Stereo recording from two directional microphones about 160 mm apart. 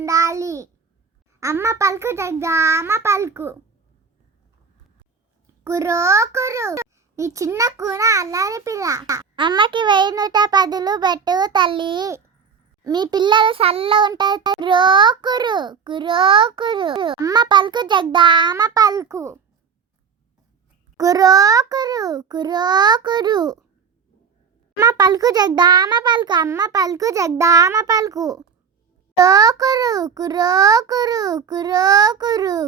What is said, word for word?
ఉండాలి. అమ్మ పలుకు జగదామ పలుకు. కురో కురు నీ చిన్న కూన అల్లారి పిల్ల. అమ్మకి వెయ్యి నూట పదులు పెట్టు తల్లి. మీ పిల్లలు సల్ల ఉంటారు. కురో కురు కురో కురు అమ్మ పలుకు జగదామ పలుకు. కురో కురు కురో కురు అమ్మ పలుకు జగదామ పలుకు. అమ్మ పలుకు జగదామ పలుకు. కురో కురు కురో కురు కురో కురు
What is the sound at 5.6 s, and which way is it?
A child's voice, 20° right (ahead or behind).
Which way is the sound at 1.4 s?
15° right (ahead or behind).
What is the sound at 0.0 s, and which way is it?
Babbling, 20° right (ahead or behind).